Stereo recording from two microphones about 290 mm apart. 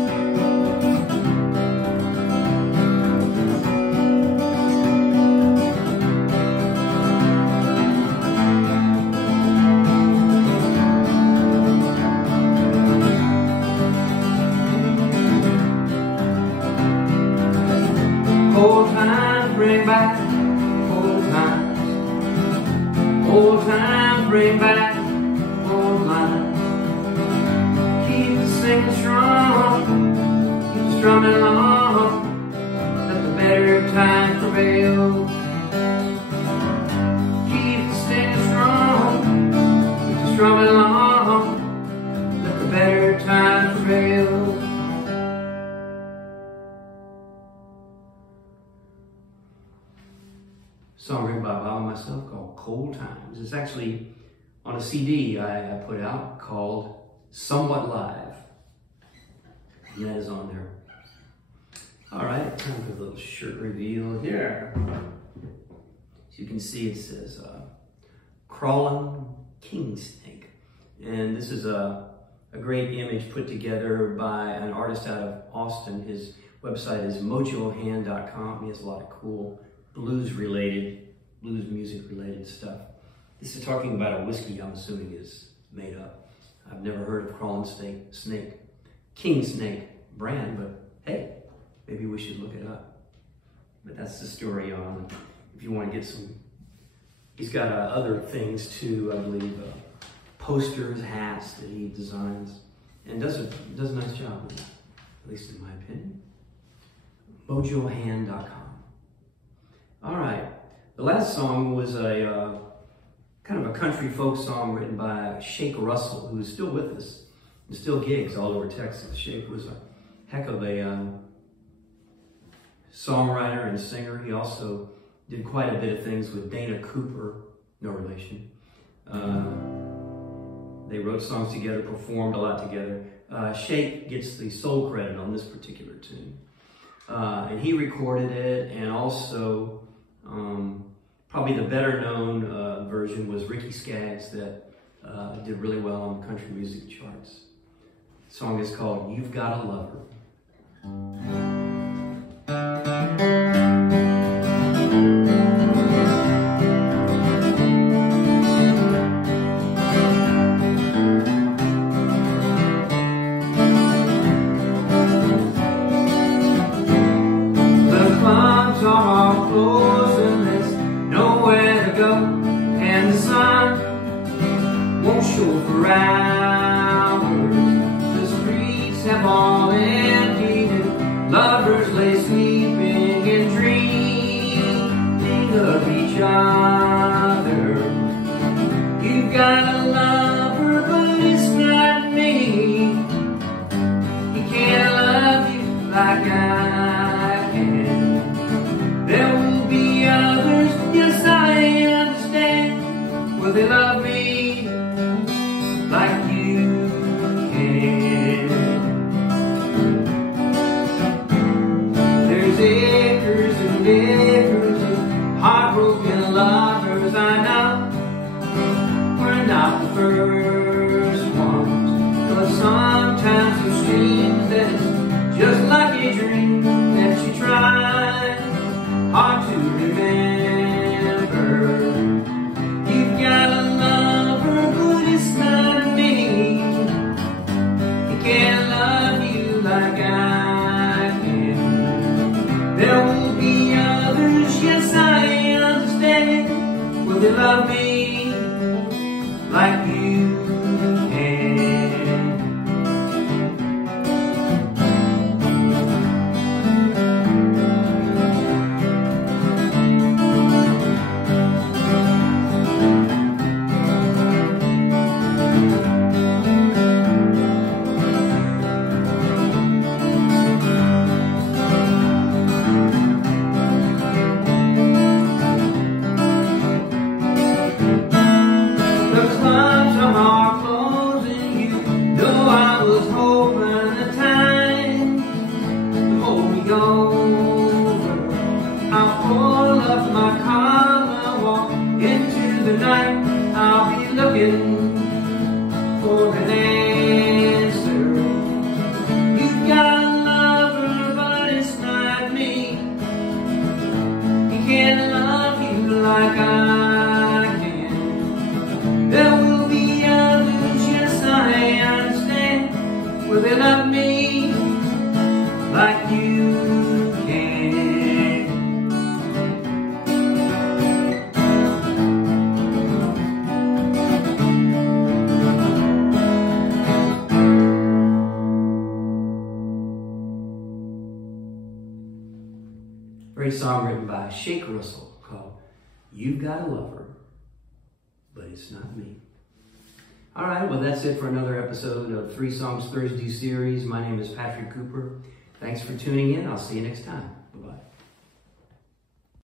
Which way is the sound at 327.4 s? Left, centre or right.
Centre.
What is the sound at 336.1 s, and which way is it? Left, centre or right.
A man's voice, centre.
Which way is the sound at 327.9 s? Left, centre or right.
Centre.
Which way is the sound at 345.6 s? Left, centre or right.
Centre.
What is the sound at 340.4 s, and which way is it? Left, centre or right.
A man's voice, centre.